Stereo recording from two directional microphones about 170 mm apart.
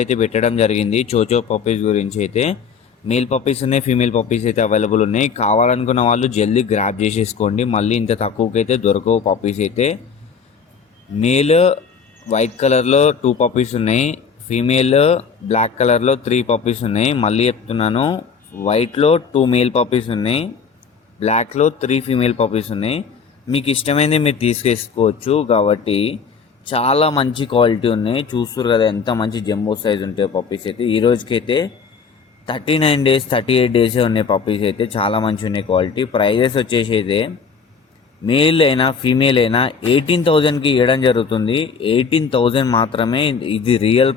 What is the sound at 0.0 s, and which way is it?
Speech, 45° left (ahead or behind).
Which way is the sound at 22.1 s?
35° left (ahead or behind).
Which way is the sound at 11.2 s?
40° left (ahead or behind).